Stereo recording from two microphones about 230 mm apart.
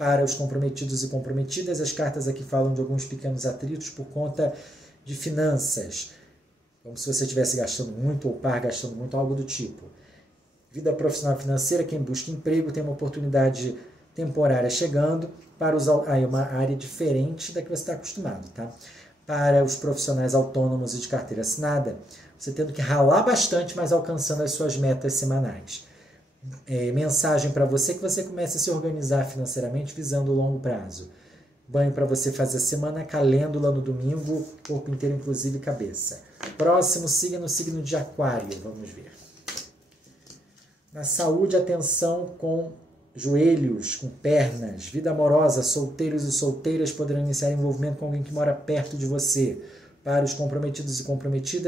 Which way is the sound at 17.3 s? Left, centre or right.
Centre.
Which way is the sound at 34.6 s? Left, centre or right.
Centre.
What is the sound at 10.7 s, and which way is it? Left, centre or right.
Speech, centre.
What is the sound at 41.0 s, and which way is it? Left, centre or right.
Speech, centre.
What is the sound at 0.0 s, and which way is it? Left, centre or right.
Speech, centre.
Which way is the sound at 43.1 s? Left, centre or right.
Centre.